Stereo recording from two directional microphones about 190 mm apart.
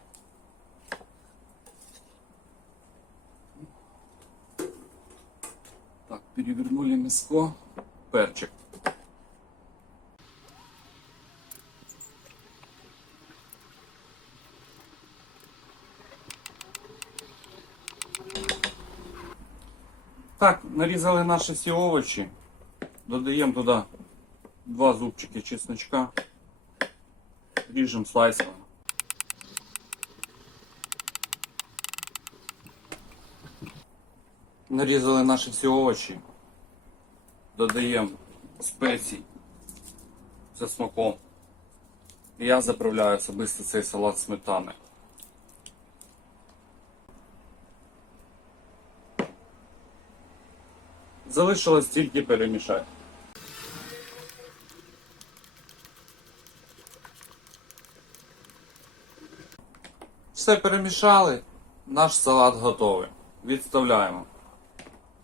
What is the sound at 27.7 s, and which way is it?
Speech, 15° right (ahead or behind).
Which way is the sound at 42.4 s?
15° right (ahead or behind).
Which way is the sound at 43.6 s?
15° right (ahead or behind).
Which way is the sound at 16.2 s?
Centre (ahead or behind).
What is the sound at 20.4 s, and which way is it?
Speech, 15° right (ahead or behind).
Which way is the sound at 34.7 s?
20° right (ahead or behind).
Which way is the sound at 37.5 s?
10° right (ahead or behind).